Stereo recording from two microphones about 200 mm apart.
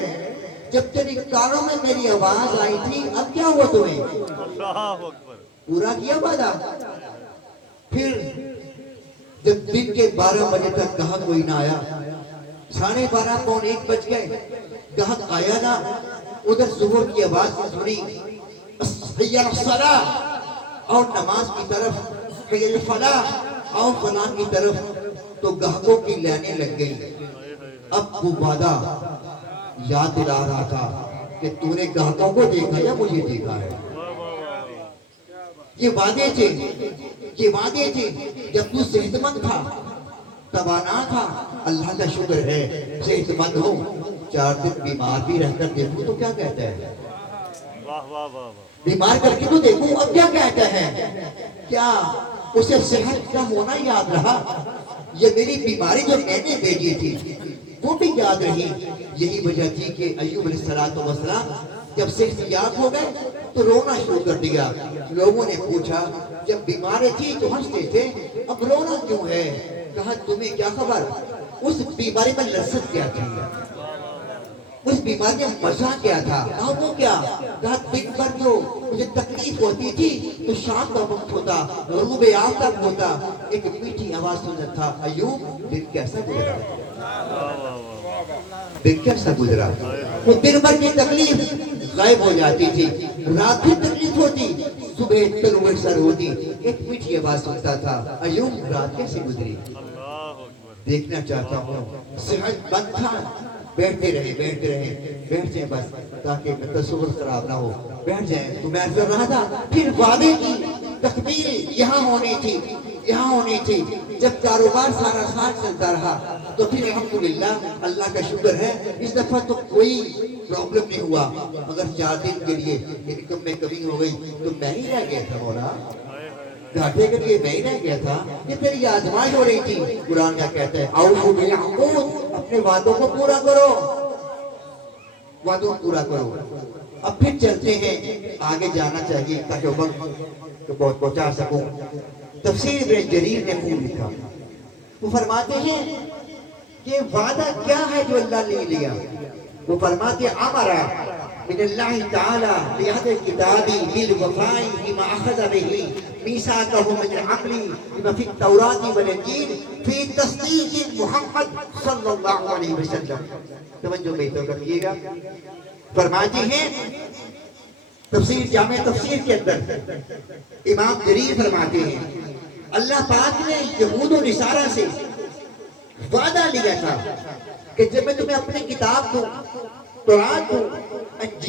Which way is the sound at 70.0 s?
25° right (ahead or behind).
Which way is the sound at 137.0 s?
25° right (ahead or behind).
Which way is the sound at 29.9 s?
25° right (ahead or behind).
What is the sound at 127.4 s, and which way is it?
A man's voice, 25° right (ahead or behind).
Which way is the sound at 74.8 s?
25° right (ahead or behind).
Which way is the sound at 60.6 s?
25° right (ahead or behind).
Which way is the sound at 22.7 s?
25° right (ahead or behind).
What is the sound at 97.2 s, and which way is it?
A man's voice, 25° right (ahead or behind).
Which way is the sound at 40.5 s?
25° right (ahead or behind).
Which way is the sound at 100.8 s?
25° right (ahead or behind).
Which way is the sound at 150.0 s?
45° left (ahead or behind).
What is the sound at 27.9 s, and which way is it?
Speech, 25° right (ahead or behind).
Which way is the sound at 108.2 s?
25° right (ahead or behind).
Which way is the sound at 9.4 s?
25° right (ahead or behind).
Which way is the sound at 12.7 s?
25° right (ahead or behind).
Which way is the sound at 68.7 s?
25° right (ahead or behind).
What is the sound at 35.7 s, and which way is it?
Speech, 25° right (ahead or behind).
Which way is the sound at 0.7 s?
25° right (ahead or behind).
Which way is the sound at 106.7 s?
25° right (ahead or behind).